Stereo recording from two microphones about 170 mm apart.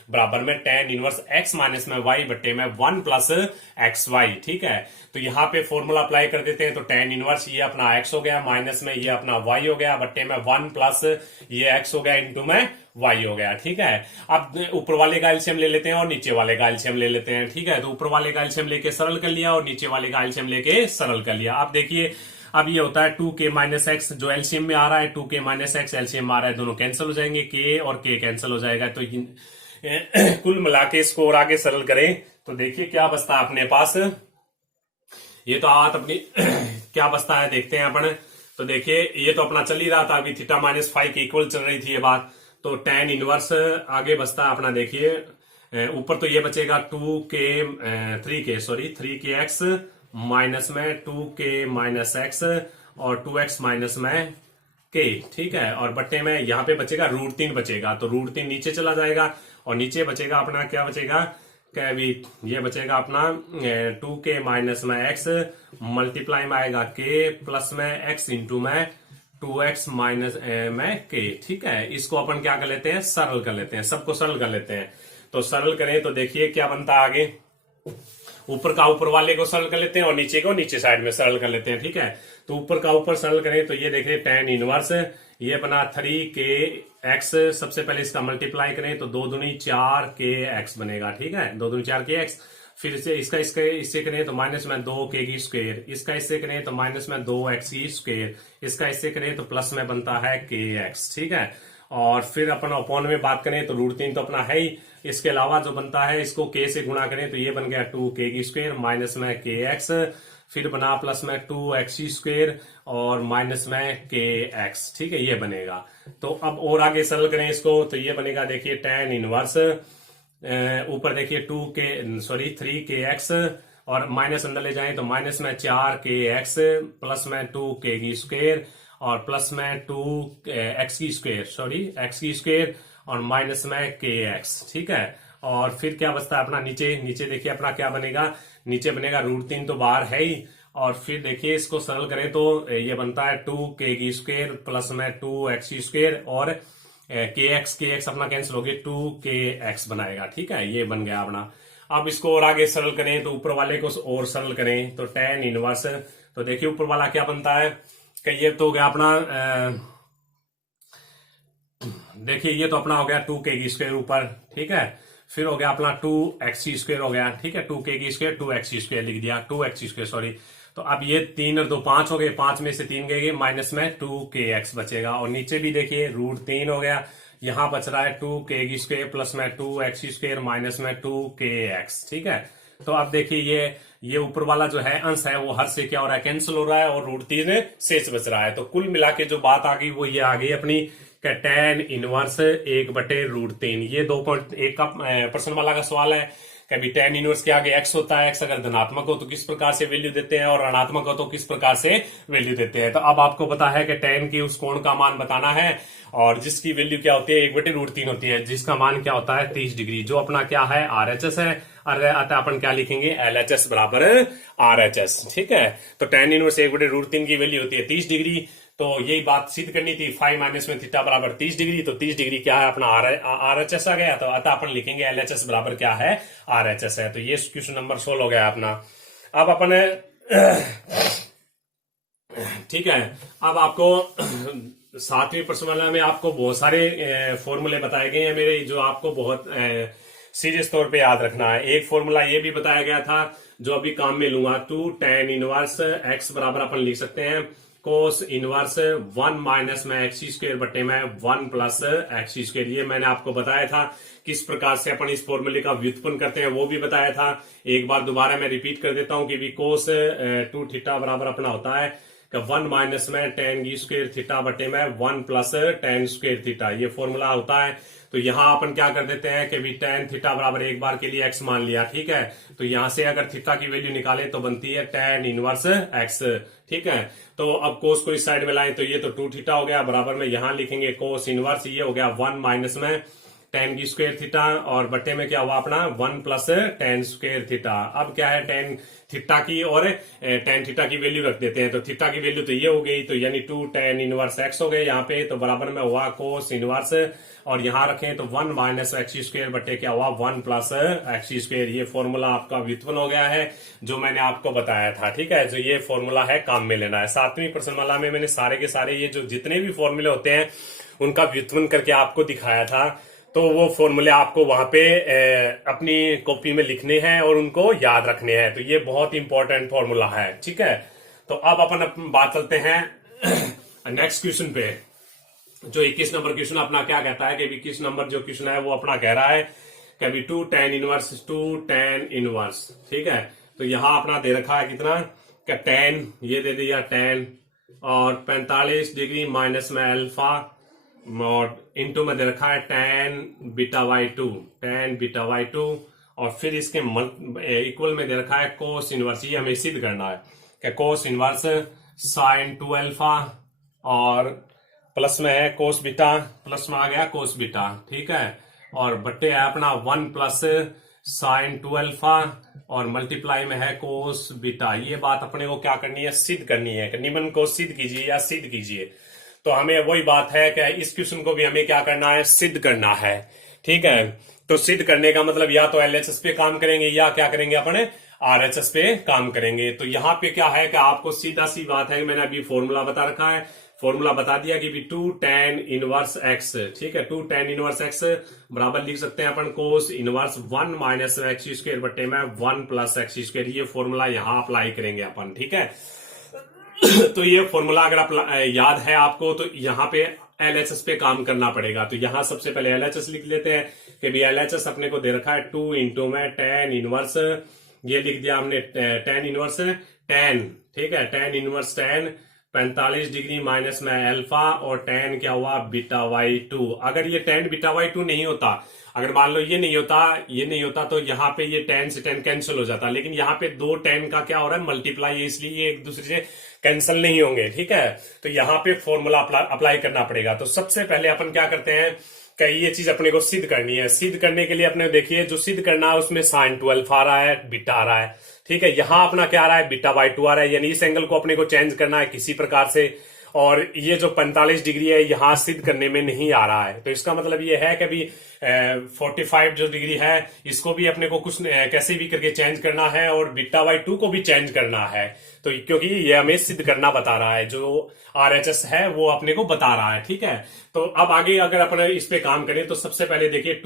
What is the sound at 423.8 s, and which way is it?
Speech, 40° left (ahead or behind).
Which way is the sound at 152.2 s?
45° left (ahead or behind).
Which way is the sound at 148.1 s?
20° left (ahead or behind).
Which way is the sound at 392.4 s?
30° left (ahead or behind).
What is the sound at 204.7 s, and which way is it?
A man's voice, 35° left (ahead or behind).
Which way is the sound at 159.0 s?
10° left (ahead or behind).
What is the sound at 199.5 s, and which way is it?
A man's voice, 45° left (ahead or behind).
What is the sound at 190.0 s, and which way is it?
Speech, 15° left (ahead or behind).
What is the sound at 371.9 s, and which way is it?
Speech, 55° left (ahead or behind).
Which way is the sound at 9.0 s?
50° left (ahead or behind).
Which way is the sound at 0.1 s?
50° left (ahead or behind).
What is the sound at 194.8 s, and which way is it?
Speech, 35° left (ahead or behind).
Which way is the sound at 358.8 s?
30° left (ahead or behind).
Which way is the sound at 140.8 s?
30° left (ahead or behind).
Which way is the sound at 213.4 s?
65° left (ahead or behind).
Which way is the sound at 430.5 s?
50° left (ahead or behind).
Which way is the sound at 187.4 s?
50° left (ahead or behind).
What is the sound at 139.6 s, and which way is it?
Mantra, 20° left (ahead or behind).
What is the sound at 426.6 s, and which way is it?
Speech, 55° left (ahead or behind).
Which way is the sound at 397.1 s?
40° left (ahead or behind).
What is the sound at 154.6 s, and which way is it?
Speech, 20° left (ahead or behind).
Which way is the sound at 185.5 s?
25° left (ahead or behind).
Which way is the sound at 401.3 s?
30° left (ahead or behind).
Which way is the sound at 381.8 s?
35° left (ahead or behind).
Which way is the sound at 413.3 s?
30° left (ahead or behind).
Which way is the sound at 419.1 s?
40° left (ahead or behind).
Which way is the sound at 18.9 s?
35° left (ahead or behind).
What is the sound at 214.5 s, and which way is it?
Speech, 50° left (ahead or behind).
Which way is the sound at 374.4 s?
70° left (ahead or behind).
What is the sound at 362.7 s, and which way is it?
Speech, 25° left (ahead or behind).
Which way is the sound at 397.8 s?
30° left (ahead or behind).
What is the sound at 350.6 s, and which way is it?
Speech, 35° left (ahead or behind).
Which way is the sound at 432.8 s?
55° left (ahead or behind).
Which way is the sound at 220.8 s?
50° left (ahead or behind).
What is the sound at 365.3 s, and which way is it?
Speech, 45° left (ahead or behind).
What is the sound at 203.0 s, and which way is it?
Speech, 10° left (ahead or behind).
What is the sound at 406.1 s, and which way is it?
Speech, 30° left (ahead or behind).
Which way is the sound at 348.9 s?
30° left (ahead or behind).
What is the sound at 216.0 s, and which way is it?
Speech, 75° left (ahead or behind).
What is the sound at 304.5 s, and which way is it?
Speech, 55° left (ahead or behind).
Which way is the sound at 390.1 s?
30° left (ahead or behind).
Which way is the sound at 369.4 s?
50° left (ahead or behind).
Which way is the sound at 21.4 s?
35° left (ahead or behind).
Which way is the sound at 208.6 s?
5° left (ahead or behind).